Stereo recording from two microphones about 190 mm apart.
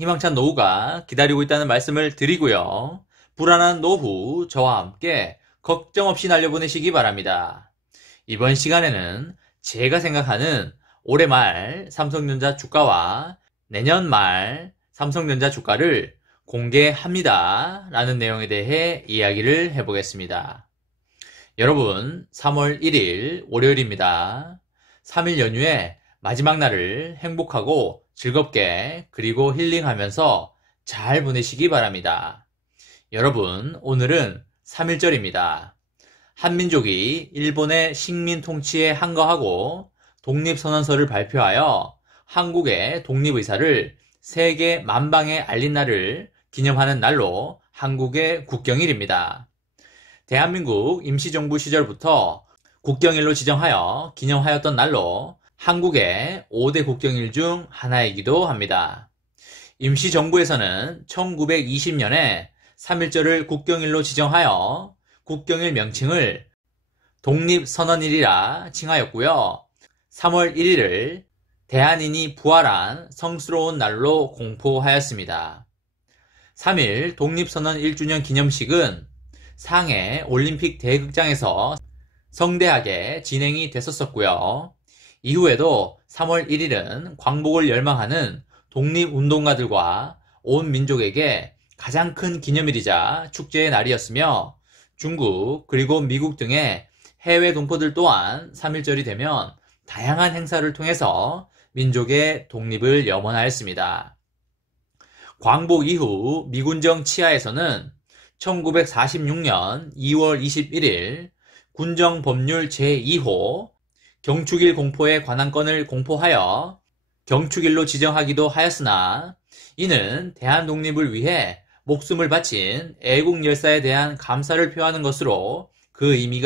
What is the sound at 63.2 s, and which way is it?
Speech, 20° right (ahead or behind).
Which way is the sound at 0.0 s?
15° right (ahead or behind).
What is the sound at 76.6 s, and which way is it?
Speech, 15° right (ahead or behind).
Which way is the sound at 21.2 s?
15° right (ahead or behind).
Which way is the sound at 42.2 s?
15° right (ahead or behind).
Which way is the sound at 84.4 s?
20° right (ahead or behind).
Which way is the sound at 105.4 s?
15° right (ahead or behind).